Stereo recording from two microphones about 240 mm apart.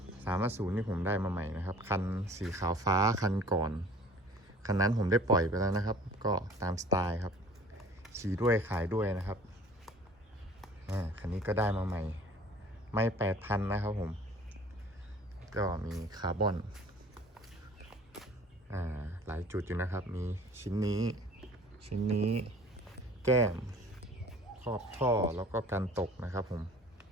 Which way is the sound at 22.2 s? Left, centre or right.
Right.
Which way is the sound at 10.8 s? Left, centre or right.
Centre.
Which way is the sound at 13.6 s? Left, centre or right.
Centre.